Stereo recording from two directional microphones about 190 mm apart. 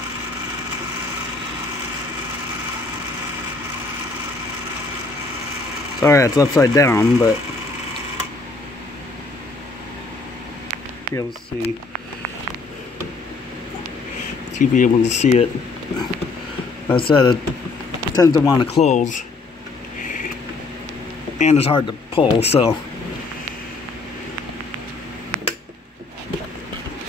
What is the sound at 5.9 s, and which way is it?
Speech, 15° left (ahead or behind).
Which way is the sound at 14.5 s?
40° left (ahead or behind).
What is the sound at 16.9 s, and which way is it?
Speech, 25° left (ahead or behind).